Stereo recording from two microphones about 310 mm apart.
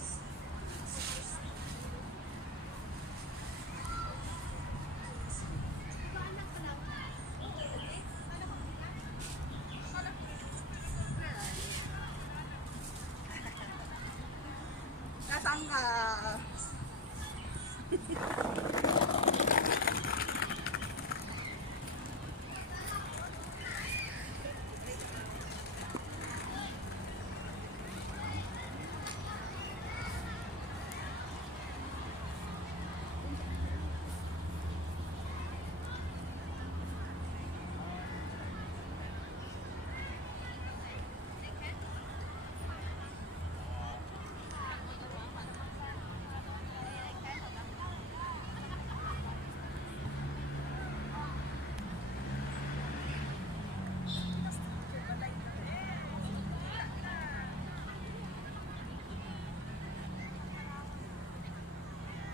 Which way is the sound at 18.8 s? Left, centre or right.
Centre.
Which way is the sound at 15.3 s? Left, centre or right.
Centre.